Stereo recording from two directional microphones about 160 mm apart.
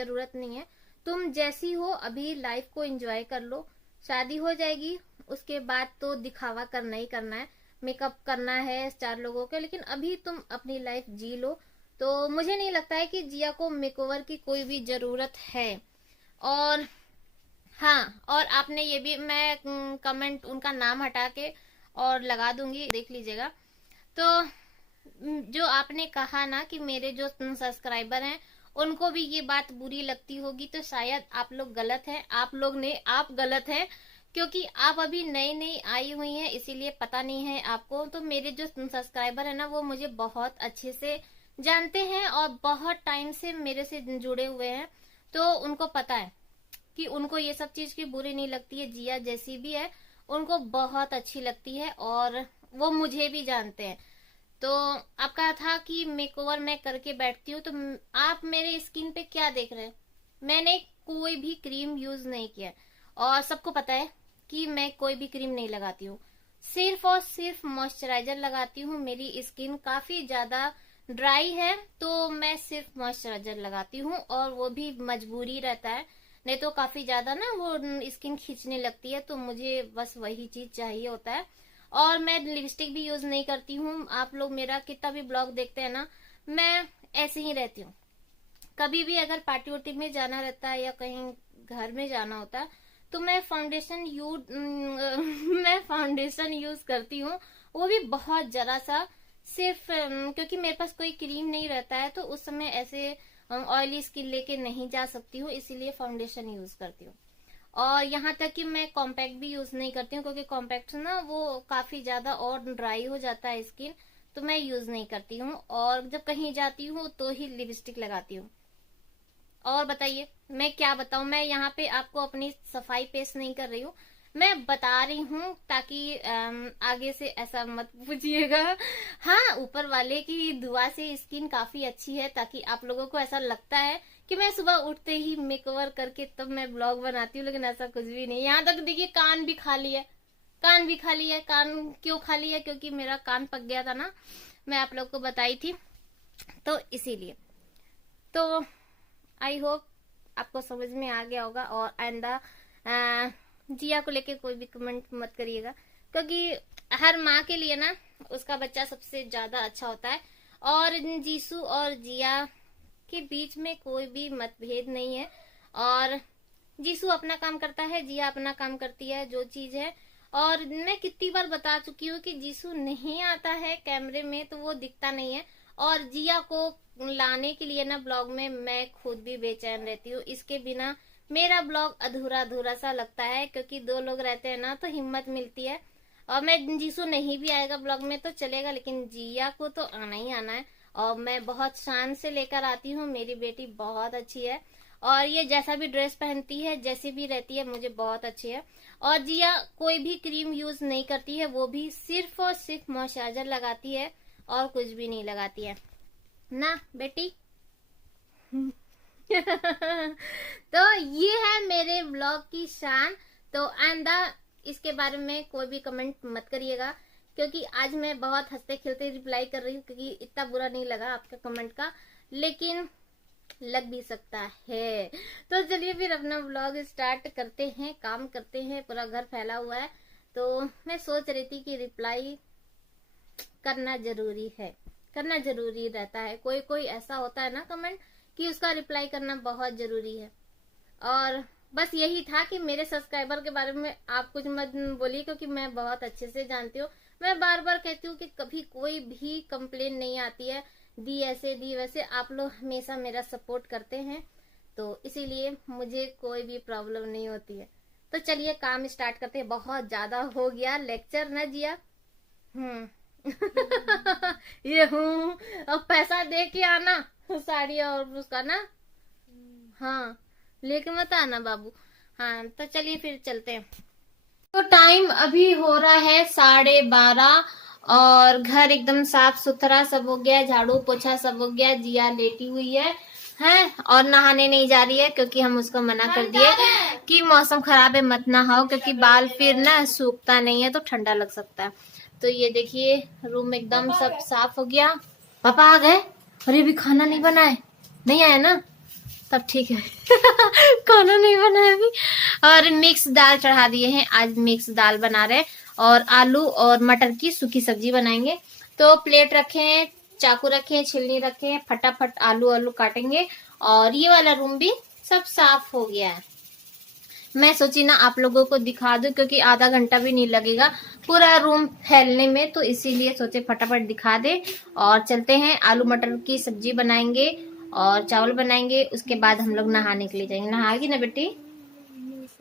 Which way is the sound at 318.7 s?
5° left (ahead or behind).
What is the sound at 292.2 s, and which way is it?
A child's voice, 30° left (ahead or behind).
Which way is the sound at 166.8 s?
15° left (ahead or behind).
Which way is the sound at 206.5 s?
15° right (ahead or behind).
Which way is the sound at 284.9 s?
15° left (ahead or behind).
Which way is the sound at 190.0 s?
10° left (ahead or behind).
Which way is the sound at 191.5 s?
15° left (ahead or behind).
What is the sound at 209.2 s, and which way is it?
A woman's voice, 5° left (ahead or behind).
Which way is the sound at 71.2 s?
10° left (ahead or behind).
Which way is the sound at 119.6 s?
10° left (ahead or behind).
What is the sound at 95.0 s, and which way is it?
A woman's voice, 10° left (ahead or behind).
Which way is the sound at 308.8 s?
30° left (ahead or behind).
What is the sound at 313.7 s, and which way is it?
A woman's voice, 30° left (ahead or behind).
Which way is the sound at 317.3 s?
25° left (ahead or behind).